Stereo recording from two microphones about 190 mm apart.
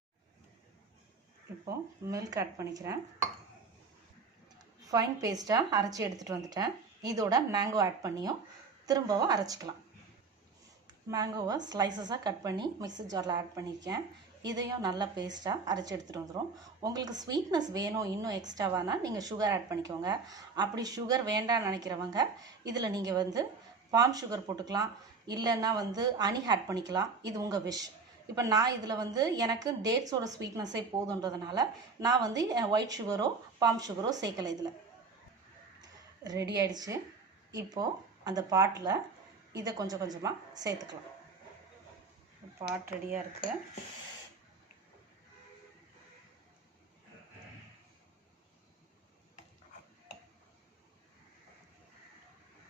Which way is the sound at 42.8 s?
50° right (ahead or behind).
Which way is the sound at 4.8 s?
20° right (ahead or behind).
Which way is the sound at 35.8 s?
20° right (ahead or behind).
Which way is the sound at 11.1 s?
20° right (ahead or behind).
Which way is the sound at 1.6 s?
20° right (ahead or behind).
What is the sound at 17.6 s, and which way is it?
Speech, 20° right (ahead or behind).